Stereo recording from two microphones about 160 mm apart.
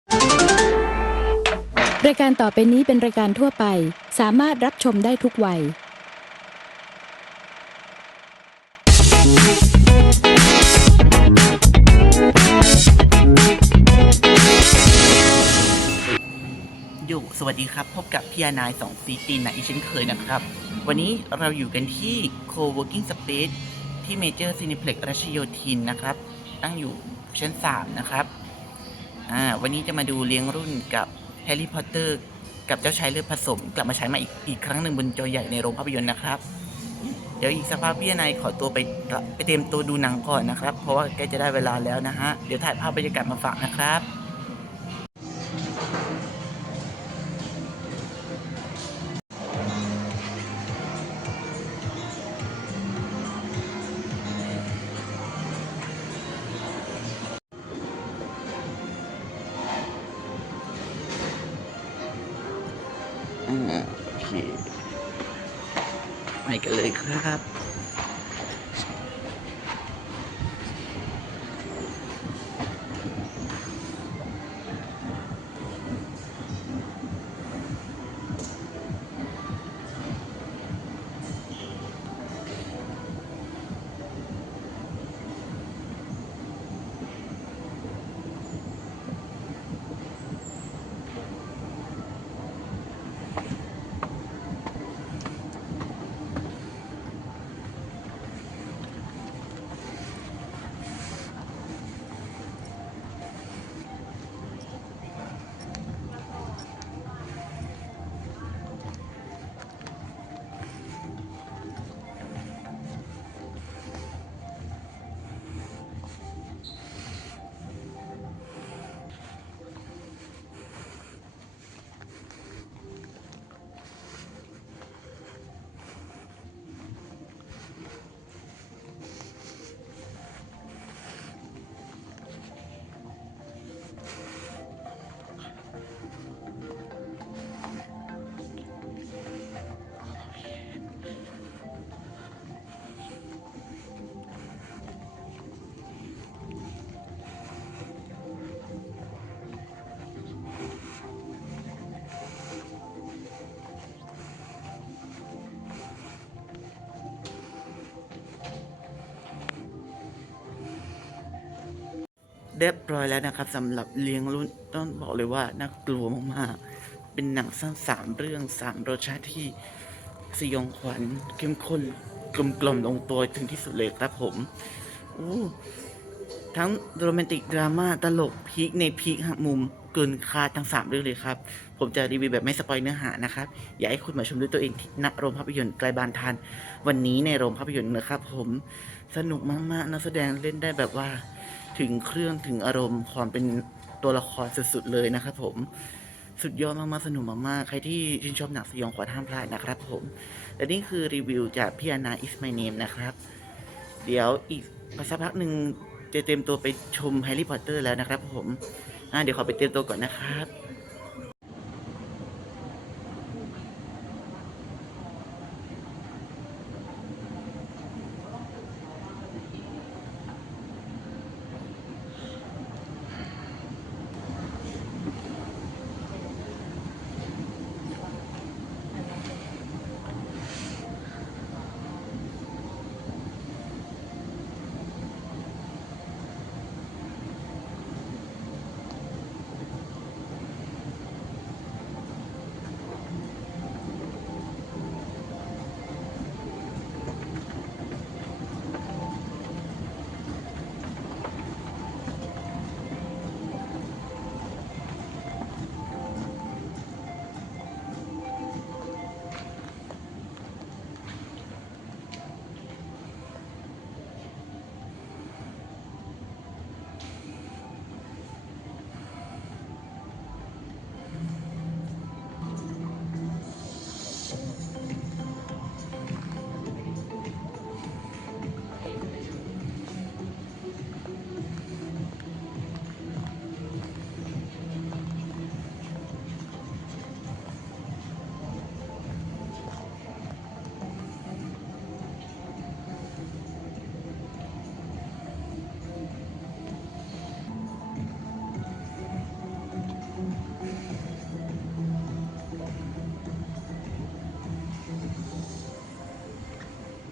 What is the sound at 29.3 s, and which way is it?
A man's voice, 10° left (ahead or behind).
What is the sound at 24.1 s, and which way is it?
A man's voice, 10° left (ahead or behind).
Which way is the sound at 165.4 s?
10° left (ahead or behind).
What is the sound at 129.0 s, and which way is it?
Music, 20° right (ahead or behind).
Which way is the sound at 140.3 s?
5° left (ahead or behind).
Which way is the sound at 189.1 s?
10° left (ahead or behind).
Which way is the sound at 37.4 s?
10° left (ahead or behind).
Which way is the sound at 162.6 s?
10° left (ahead or behind).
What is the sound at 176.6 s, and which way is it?
Speech, 10° left (ahead or behind).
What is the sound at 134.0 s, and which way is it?
Printer, 20° left (ahead or behind).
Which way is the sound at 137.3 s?
25° left (ahead or behind).